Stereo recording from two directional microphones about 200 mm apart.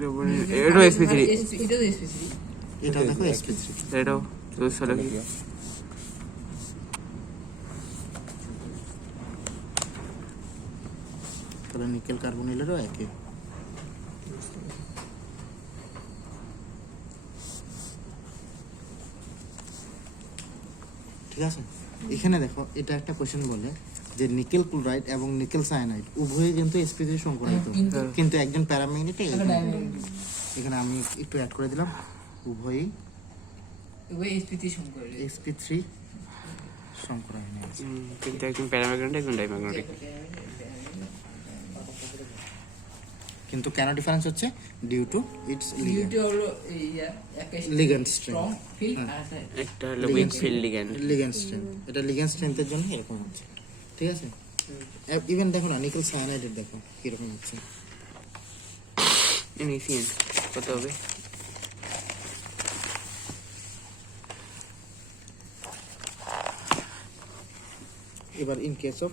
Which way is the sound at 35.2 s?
65° left (ahead or behind).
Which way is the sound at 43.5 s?
60° left (ahead or behind).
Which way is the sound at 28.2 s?
40° left (ahead or behind).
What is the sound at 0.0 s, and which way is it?
A man's voice, 5° right (ahead or behind).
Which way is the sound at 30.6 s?
55° left (ahead or behind).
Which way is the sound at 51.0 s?
50° left (ahead or behind).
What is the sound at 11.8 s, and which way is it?
Speech, 50° left (ahead or behind).